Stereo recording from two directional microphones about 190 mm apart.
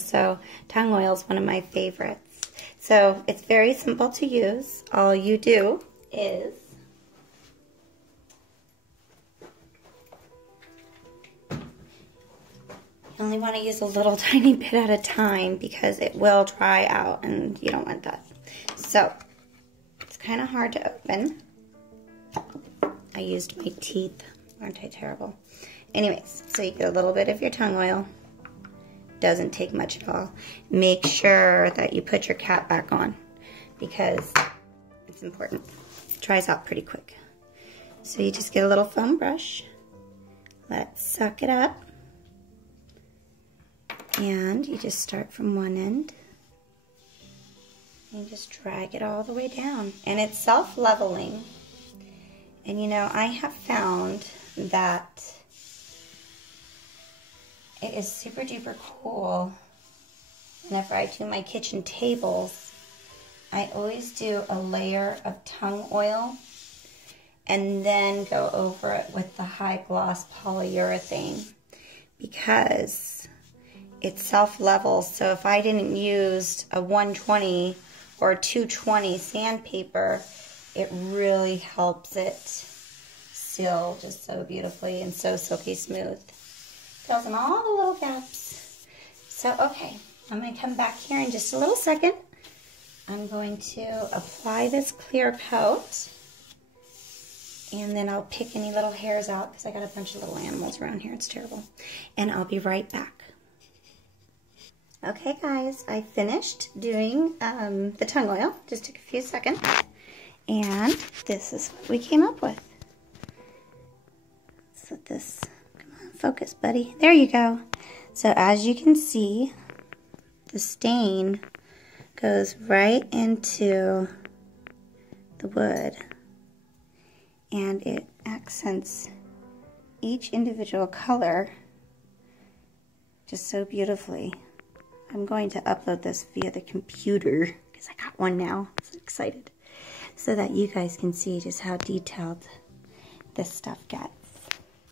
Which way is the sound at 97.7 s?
40° right (ahead or behind).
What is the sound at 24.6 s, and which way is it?
Speech, 50° right (ahead or behind).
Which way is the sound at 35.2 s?
50° right (ahead or behind).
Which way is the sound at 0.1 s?
40° right (ahead or behind).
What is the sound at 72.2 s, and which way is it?
Speech, 50° right (ahead or behind).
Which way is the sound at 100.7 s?
45° right (ahead or behind).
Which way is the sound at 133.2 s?
10° left (ahead or behind).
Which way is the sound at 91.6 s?
50° right (ahead or behind).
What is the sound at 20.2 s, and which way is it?
Speech, 40° right (ahead or behind).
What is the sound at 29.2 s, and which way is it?
Speech, 45° right (ahead or behind).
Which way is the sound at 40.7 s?
35° right (ahead or behind).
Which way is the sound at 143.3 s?
5° left (ahead or behind).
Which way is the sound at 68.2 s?
30° right (ahead or behind).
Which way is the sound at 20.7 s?
40° right (ahead or behind).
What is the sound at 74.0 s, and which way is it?
Speech, 50° right (ahead or behind).